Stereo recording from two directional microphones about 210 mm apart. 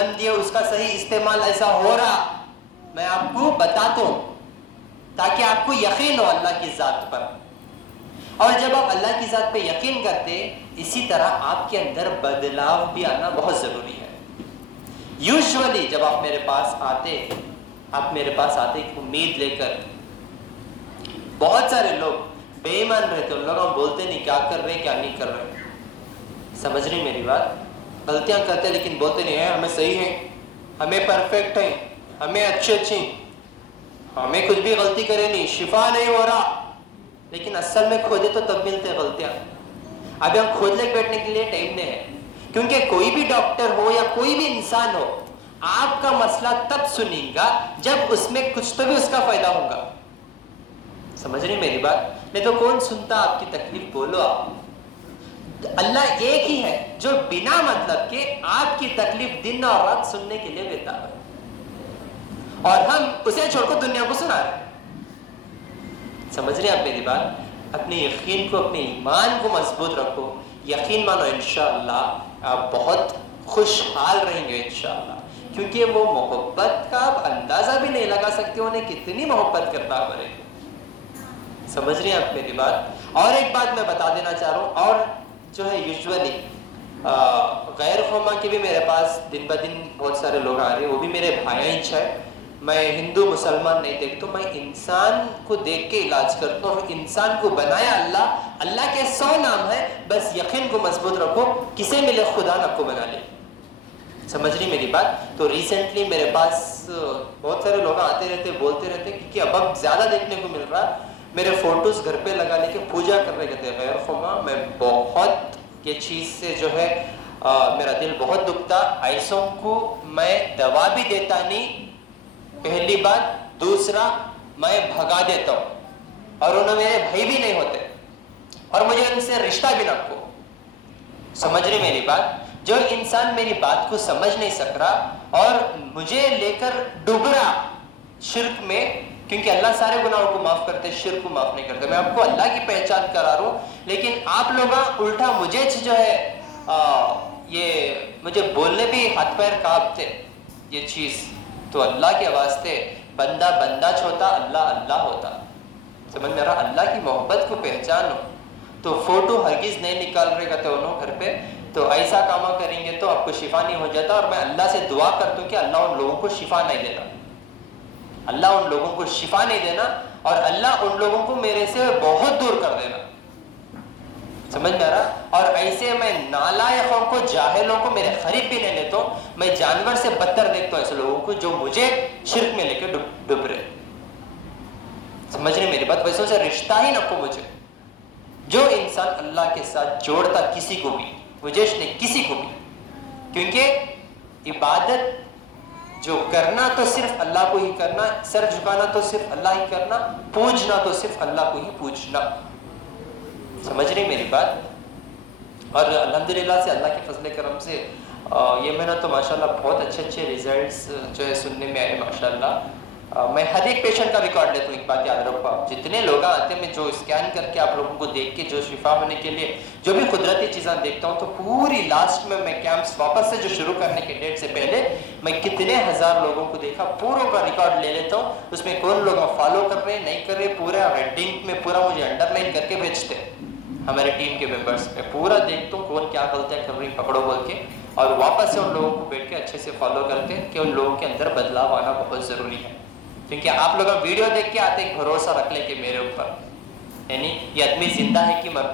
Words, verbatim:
दिए उसका सही इस्तेमाल ऐसा हो रहा, मैं आपको बताता हूं ताकि आपको यकीन हो अल्लाह की ज़ात पर। और जब आप अल्लाह की ज़ात पे यकीन करते, इसी तरह आपके अंदर बदलाव भी आना बहुत ज़रूरी है। यूजुअली जब आप मेरे पास आते आप मेरे पास आते एक उम्मीद लेकर, बहुत सारे लोग बेईमान रहते, उन लोग हम बोलते नहीं क्या कर रहे क्या नहीं कर रहे। समझ रही मेरी बात? गलतियां करते लेकिन बोलते नहीं है हमें सही है, हमें परफेक्ट है, हमें अच्छे अच्छे, हमें कुछ भी गलती करे नहीं, शिफा नहीं हो रहा। लेकिन असल में खोदे तो तब मिलते गलतियां। अभी हम खोद ले बैठने के लिए टाइम नहीं है, क्योंकि कोई भी डॉक्टर हो या कोई भी इंसान हो, आपका मसला तब सुनेगा जब उसमें कुछ तो भी उसका फायदा होगा। समझ रही मेरी बात? नहीं तो कौन सुनता आपकी तकलीफ? बोलो आप। अल्लाह एक ही है जो बिना मतलब के आपकी तकलीफ दिन और रात सुनने के लिए देता है, और हम उसे छोड़कर दुनिया को सुना रहे। समझ रहे आप मेरी बात? अपने यकीन को, अपने ईमान को मजबूत रखो, यकीन मानो, इंशाअल्लाह आप बहुत खुशहाल रहेंगे इंशाअल्लाह। क्योंकि वो मोहब्बत का आप अंदाजा भी नहीं लगा सकते उन्हें कितनी मोहब्बत करता है। समझ रही हैं आप मेरी बात? और एक बात मैं बता देना चाह रहा हूँ, और जो है यूजुअली गैर ख़ौमा के भी मेरे पास दिन ब दिन बहुत सारे लोग आ रहे हैं, वो भी मेरे भाई इच्छा है। मैं हिंदू मुसलमान नहीं देखता, मैं इंसान को देख के इलाज करता हूँ। इंसान को बनाया अल्लाह, अल्लाह के सौ नाम है, बस यकीन को मजबूत रखो, किसे मिले खुदा न को बना ले। समझ रही मेरी बात? तो रिसेंटली मेरे पास बहुत सारे लोग आते रहते, बोलते रहते, क्योंकि अब अब ज़्यादा देखने को मिल रहा, मेरे फोटोज घर पे लगा लेके पूजा कर रहे कहते गैर ख़ौमा। मैं बहुत ये चीज़ से जो है आ, मेरा दिल बहुत दुखता। ऐसों को मैं दवा भी देता नहीं, पहली बात। दूसरा, मैं भगा देता हूँ, और उन्होंने मेरे भाई भी नहीं होते, और मुझे उनसे रिश्ता भी ना को। समझ रही मेरी बात? जो इंसान मेरी बात को समझ नहीं सक रहा और मुझे लेकर डूब रहा शिर्क में, क्योंकि अल्लाह सारे गुनाहों को माफ करते, शिर्क को माफ नहीं करते। मैं आपको अल्लाह की पहचान करा रहा हूँ, लेकिन आप लोग उल्टा मुझे जो है आ, ये मुझे बोलने भी हाथ पैर कांपते ये चीज़। तो अल्लाह के वास्ते बंदा बंदा छोटा, अल्लाह अल्लाह होता। समझ में रहा? अल्लाह की मोहब्बत को पहचानो। तो फोटो हरगिज़ नहीं निकाल रहे कहते उन्होंने घर पे, तो ऐसा काम करेंगे तो आपको शिफा नहीं हो जाता। और मैं अल्लाह से दुआ करता हूँ कि अल्लाह उन लोगों को शिफा नहीं देना, अल्लाह उन लोगों को शिफा नहीं देना, और अल्लाह उन लोगों को मेरे से बहुत दूर कर देना। समझ में आ रहा? और ऐसे मैं नालायकों को, जाहिलों को मेरे करीब भी नहीं लेता हूँ। मैं जानवर से बदतर देखता हूँ ऐसे लोगों को जो मुझे शिर्क में लेकर डूब रहे। समझ रहे मेरी बात? वैसे से रिश्ता ही नको मुझे। जो इंसान अल्लाह के साथ जोड़ता किसी को भी, मुझे नहीं किसी को भी, क्योंकि इबादत जो करना तो सिर्फ अल्लाह को ही करना, सर झुकाना तो सिर्फ अल्लाह ही करना, पूजना तो सिर्फ अल्लाह को ही पूजना। समझ रही मेरी बात? और अल्हम्दुलिल्लाह से, अल्लाह के फजल करम से ये महीना तो माशाल्लाह बहुत अच्छे अच्छे रिजल्ट्स जो है सुनने में आए माशाल्लाह। मैं हर एक पेशेंट का रिकॉर्ड लेता हूँ, एक बात याद रखो आप, जितने लोग आते हैं मैं जो स्कैन करके आप लोगों को देख के जो शिफा होने के लिए जो भी कुदरती चीज़ें देखता हूँ, तो पूरी लास्ट में मैं कैंप्स वापस से जो शुरू करने के डेट से पहले मैं कितने हज़ार लोगों को देखा, पूरों का रिकॉर्ड ले लेता हूँ। उसमें कौन लोग फॉलो कर रहे हैं नहीं कर रहे, पूरा हेडिंग में पूरा मुझे अंडरलाइन करके भेजते हमारे टीम के मेंबर्स। मैं पूरा देखता हूँ कौन क्या गलतियाँ कर रही पकड़ो बोल के, और वापस से उन लोगों को बैठ के अच्छे से फॉलो करते हैं कि उन लोगों के अंदर बदलाव आना बहुत ज़रूरी है। क्योंकि आप लोग वीडियो देख के आते, भरोसा रख ले कि मेरे ऊपर, यानी ये आदमी जिंदा है कि मर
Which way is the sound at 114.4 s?
10° left (ahead or behind).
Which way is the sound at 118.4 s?
Centre (ahead or behind).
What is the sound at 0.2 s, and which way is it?
A man's voice, 10° left (ahead or behind).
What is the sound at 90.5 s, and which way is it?
Speech, 15° left (ahead or behind).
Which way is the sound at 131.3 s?
15° left (ahead or behind).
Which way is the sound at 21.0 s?
10° left (ahead or behind).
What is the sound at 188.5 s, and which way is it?
A man's voice, 5° left (ahead or behind).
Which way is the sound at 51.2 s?
10° left (ahead or behind).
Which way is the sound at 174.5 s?
5° left (ahead or behind).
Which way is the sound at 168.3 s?
10° left (ahead or behind).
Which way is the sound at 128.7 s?
10° left (ahead or behind).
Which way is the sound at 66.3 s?
10° left (ahead or behind).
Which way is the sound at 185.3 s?
10° left (ahead or behind).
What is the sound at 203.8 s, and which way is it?
Speech, 10° left (ahead or behind).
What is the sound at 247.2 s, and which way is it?
A man's voice, 10° left (ahead or behind).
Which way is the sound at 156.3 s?
5° left (ahead or behind).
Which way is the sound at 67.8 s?
10° left (ahead or behind).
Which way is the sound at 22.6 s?
10° left (ahead or behind).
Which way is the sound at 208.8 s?
10° left (ahead or behind).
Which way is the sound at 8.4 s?
10° left (ahead or behind).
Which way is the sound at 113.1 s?
10° left (ahead or behind).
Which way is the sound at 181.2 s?
10° left (ahead or behind).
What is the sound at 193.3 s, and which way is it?
A woman's voice, 10° left (ahead or behind).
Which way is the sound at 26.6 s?
10° left (ahead or behind).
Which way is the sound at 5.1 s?
10° left (ahead or behind).